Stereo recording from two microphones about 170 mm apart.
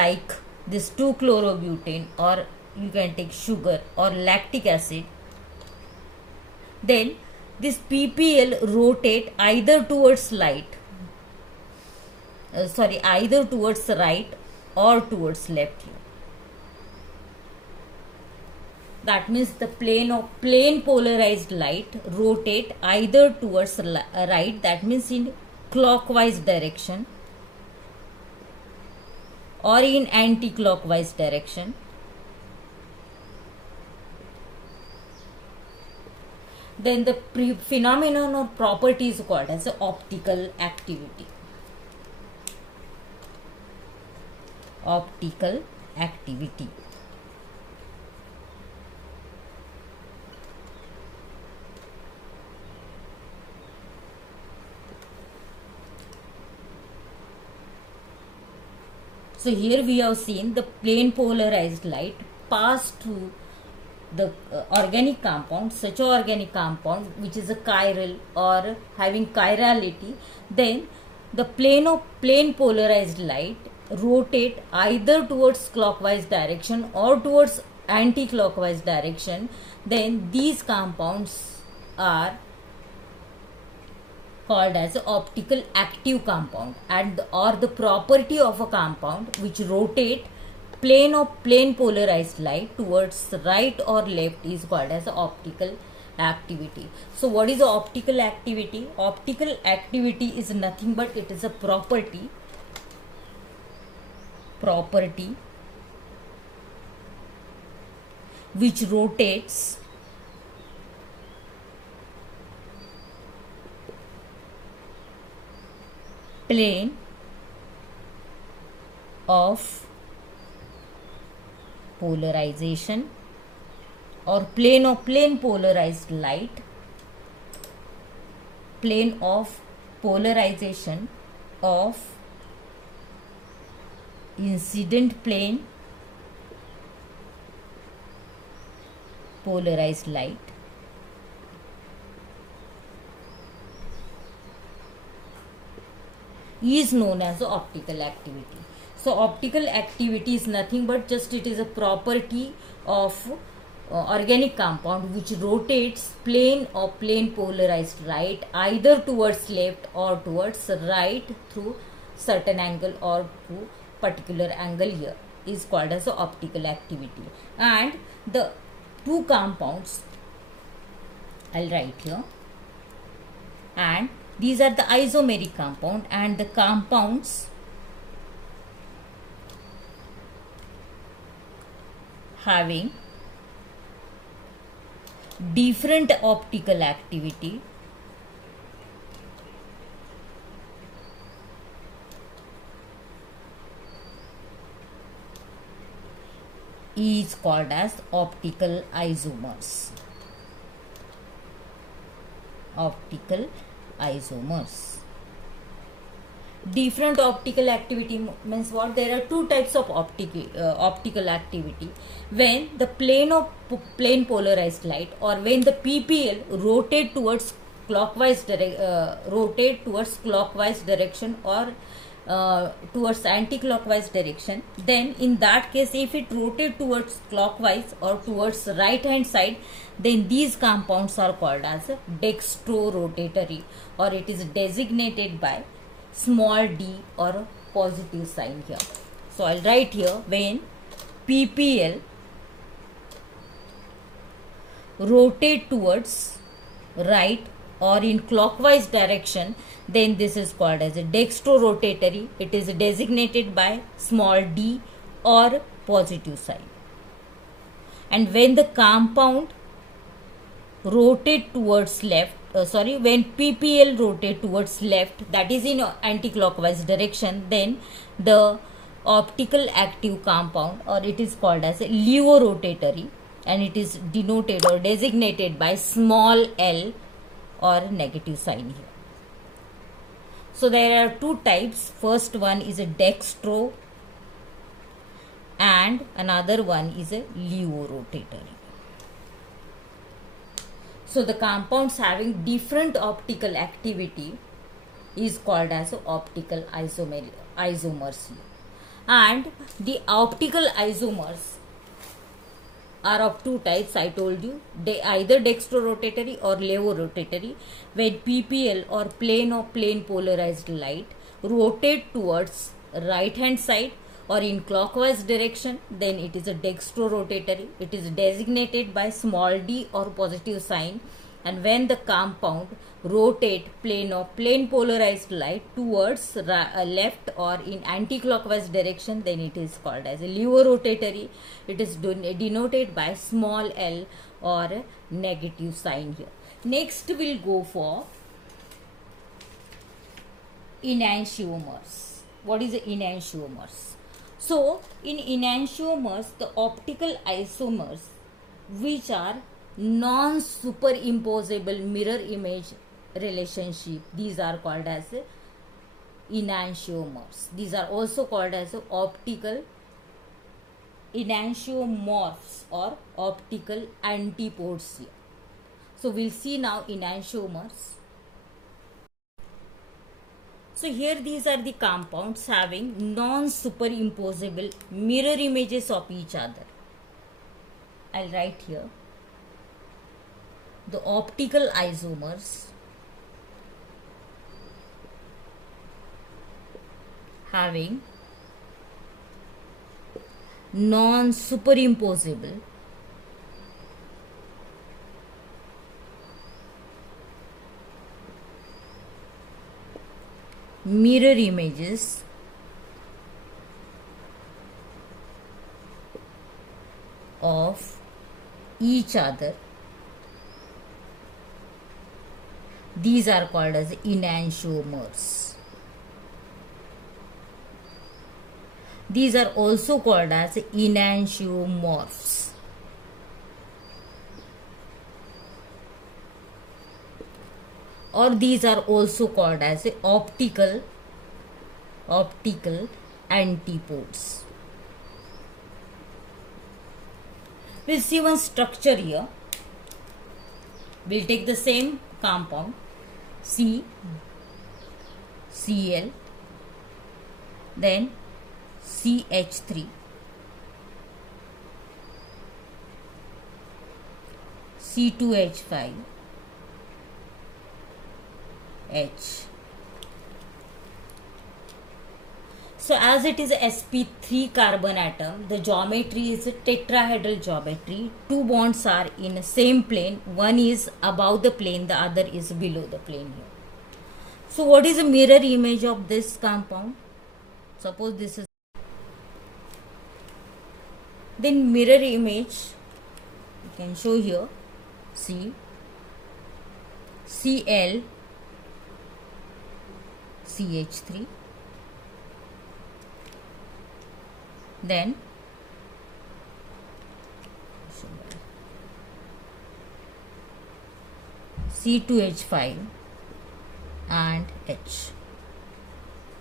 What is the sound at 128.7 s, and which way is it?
Speech, 45° right (ahead or behind).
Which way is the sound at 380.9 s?
65° right (ahead or behind).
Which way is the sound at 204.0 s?
40° right (ahead or behind).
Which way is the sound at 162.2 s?
25° right (ahead or behind).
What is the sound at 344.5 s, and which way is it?
A woman's voice, 30° right (ahead or behind).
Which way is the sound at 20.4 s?
25° right (ahead or behind).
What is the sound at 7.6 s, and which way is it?
Speech, 40° right (ahead or behind).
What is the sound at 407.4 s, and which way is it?
A woman's voice, 55° right (ahead or behind).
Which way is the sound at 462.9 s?
40° right (ahead or behind).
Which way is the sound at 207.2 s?
25° right (ahead or behind).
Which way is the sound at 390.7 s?
55° right (ahead or behind).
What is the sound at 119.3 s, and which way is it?
A woman's voice, 40° right (ahead or behind).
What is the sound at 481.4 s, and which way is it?
A woman's voice, 55° right (ahead or behind).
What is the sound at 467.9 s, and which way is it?
A woman's voice, 55° right (ahead or behind).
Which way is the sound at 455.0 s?
55° right (ahead or behind).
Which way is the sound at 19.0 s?
30° right (ahead or behind).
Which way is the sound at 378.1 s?
55° right (ahead or behind).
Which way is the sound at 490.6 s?
55° right (ahead or behind).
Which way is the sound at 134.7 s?
45° right (ahead or behind).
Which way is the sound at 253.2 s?
40° right (ahead or behind).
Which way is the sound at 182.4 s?
40° right (ahead or behind).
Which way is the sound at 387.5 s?
55° right (ahead or behind).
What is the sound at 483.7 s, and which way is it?
Speech, 55° right (ahead or behind).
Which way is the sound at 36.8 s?
30° right (ahead or behind).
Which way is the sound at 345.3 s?
40° right (ahead or behind).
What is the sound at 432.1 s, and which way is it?
A woman's voice, 55° right (ahead or behind).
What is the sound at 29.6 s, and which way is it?
A woman's voice, 35° right (ahead or behind).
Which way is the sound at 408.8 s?
55° right (ahead or behind).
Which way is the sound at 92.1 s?
30° right (ahead or behind).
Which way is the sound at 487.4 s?
55° right (ahead or behind).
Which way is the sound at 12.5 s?
40° right (ahead or behind).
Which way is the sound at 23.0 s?
40° right (ahead or behind).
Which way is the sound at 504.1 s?
50° right (ahead or behind).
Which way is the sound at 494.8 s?
55° right (ahead or behind).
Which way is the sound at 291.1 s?
30° right (ahead or behind).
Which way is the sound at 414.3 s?
55° right (ahead or behind).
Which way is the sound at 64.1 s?
35° right (ahead or behind).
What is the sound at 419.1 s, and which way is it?
A woman's voice, 55° right (ahead or behind).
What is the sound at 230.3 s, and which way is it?
A woman's voice, 40° right (ahead or behind).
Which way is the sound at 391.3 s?
55° right (ahead or behind).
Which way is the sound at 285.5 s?
40° right (ahead or behind).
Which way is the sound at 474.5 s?
50° right (ahead or behind).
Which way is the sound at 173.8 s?
45° right (ahead or behind).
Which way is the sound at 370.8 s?
40° right (ahead or behind).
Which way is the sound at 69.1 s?
25° right (ahead or behind).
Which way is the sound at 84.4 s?
35° right (ahead or behind).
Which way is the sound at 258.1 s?
35° right (ahead or behind).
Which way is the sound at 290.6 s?
25° right (ahead or behind).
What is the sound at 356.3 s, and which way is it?
Speech, 25° right (ahead or behind).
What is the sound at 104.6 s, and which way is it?
Speech, 45° right (ahead or behind).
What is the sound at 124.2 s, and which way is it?
Speech, 40° right (ahead or behind).